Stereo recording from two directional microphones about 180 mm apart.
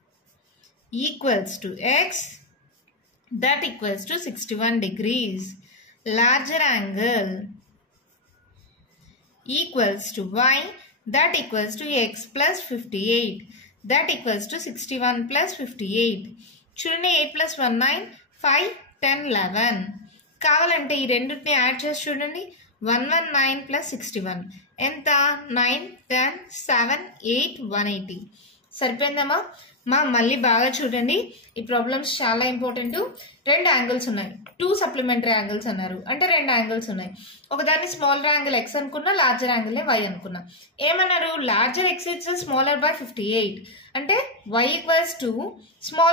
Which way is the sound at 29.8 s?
40° left (ahead or behind).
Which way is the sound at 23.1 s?
40° left (ahead or behind).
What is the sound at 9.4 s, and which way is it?
A woman's voice, 40° left (ahead or behind).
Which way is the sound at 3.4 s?
40° left (ahead or behind).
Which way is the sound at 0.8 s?
40° left (ahead or behind).